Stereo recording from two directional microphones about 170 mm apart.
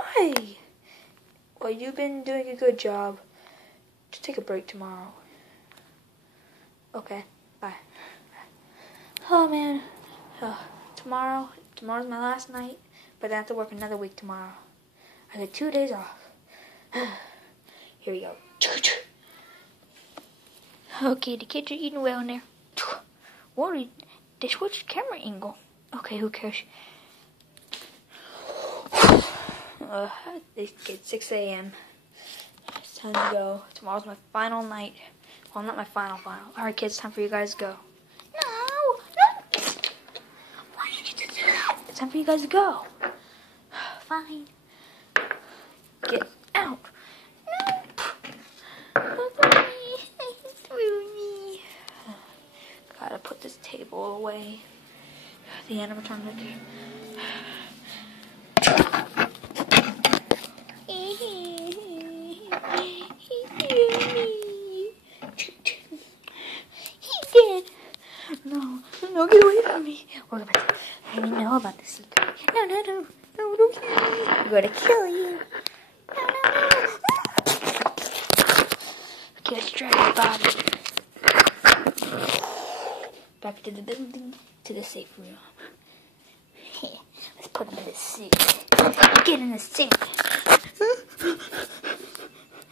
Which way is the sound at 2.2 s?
Centre (ahead or behind).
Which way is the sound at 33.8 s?
5° right (ahead or behind).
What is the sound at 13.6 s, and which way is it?
Speech, 10° right (ahead or behind).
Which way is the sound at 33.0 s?
35° right (ahead or behind).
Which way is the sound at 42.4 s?
10° right (ahead or behind).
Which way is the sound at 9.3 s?
15° right (ahead or behind).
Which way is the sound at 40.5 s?
15° right (ahead or behind).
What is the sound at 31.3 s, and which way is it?
Speech, 25° right (ahead or behind).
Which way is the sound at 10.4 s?
Centre (ahead or behind).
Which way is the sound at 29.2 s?
15° left (ahead or behind).